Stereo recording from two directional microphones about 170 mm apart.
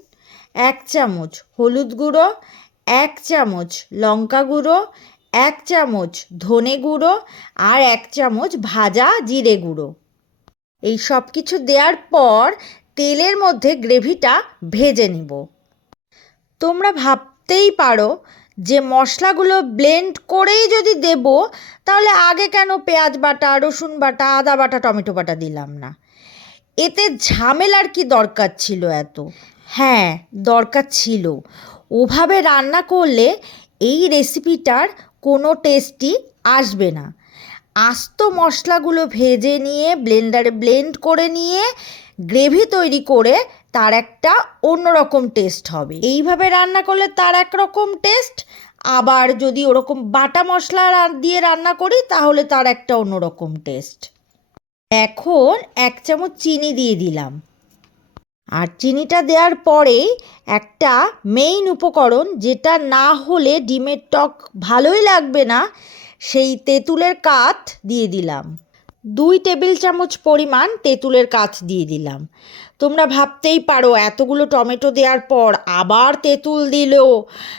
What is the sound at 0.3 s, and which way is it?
A woman's voice, 25° left (ahead or behind).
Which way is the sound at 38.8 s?
25° left (ahead or behind).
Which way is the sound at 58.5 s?
25° left (ahead or behind).